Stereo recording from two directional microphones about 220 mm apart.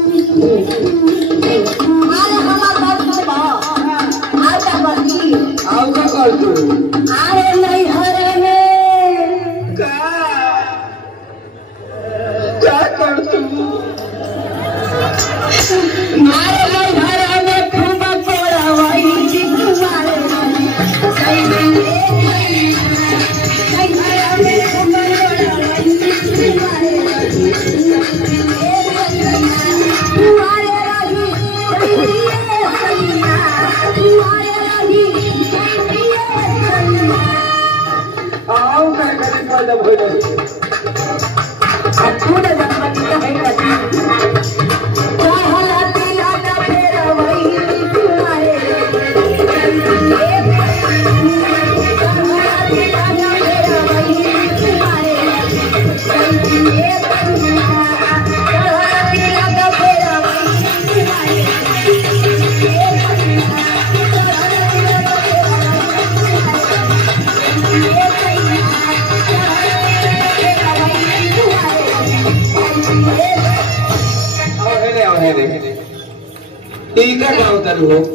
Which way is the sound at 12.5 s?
40° left (ahead or behind).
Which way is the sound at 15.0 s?
5° left (ahead or behind).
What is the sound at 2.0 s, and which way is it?
Music, 15° right (ahead or behind).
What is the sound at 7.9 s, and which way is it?
Music, 15° left (ahead or behind).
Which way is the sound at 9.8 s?
40° left (ahead or behind).